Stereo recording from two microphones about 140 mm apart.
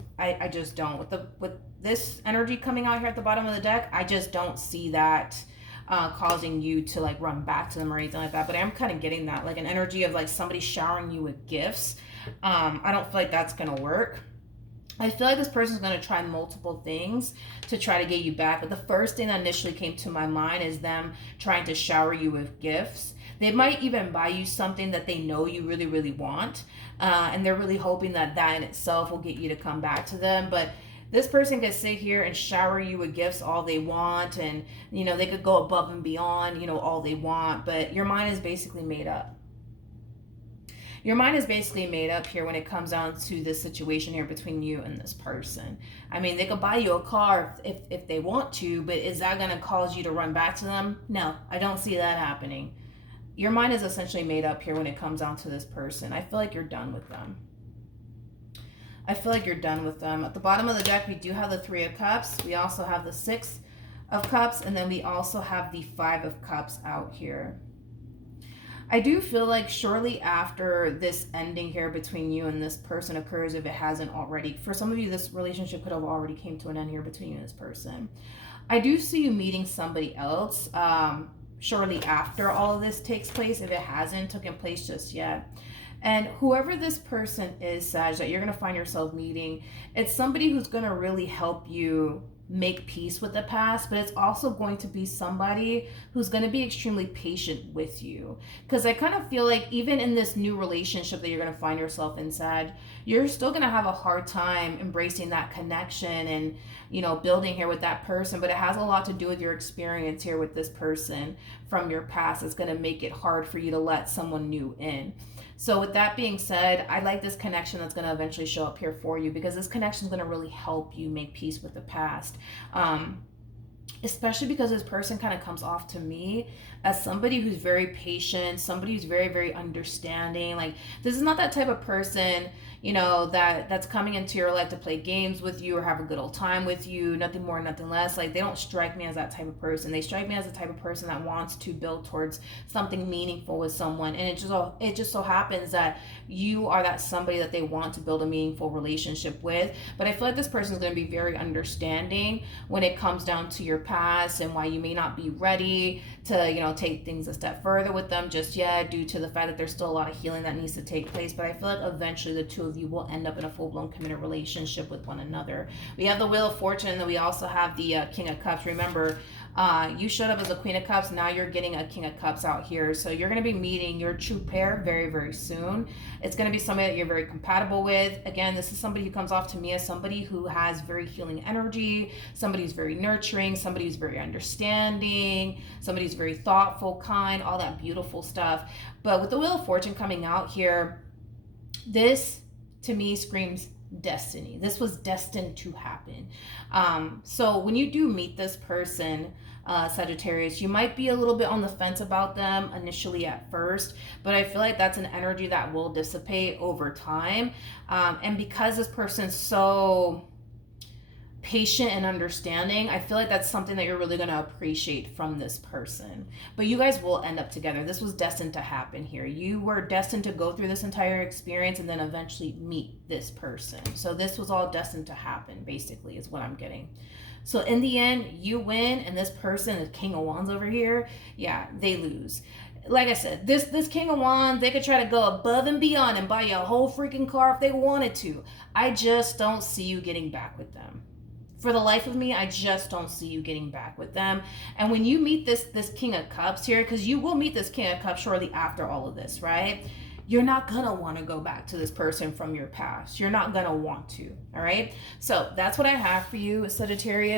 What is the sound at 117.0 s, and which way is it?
A woman's voice, 45° right (ahead or behind).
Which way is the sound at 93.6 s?
45° right (ahead or behind).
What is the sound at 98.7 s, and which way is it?
A woman's voice, 45° right (ahead or behind).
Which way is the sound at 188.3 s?
45° right (ahead or behind).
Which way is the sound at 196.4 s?
40° right (ahead or behind).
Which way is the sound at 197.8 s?
45° right (ahead or behind).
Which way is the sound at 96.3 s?
45° right (ahead or behind).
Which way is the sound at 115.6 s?
45° right (ahead or behind).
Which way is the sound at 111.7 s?
45° right (ahead or behind).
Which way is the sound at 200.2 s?
40° right (ahead or behind).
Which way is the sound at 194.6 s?
50° right (ahead or behind).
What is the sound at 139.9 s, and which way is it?
A woman's voice, 45° right (ahead or behind).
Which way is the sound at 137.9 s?
40° right (ahead or behind).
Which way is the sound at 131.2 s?
40° right (ahead or behind).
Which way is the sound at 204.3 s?
40° right (ahead or behind).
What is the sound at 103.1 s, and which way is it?
A woman's voice, 45° right (ahead or behind).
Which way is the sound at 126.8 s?
40° right (ahead or behind).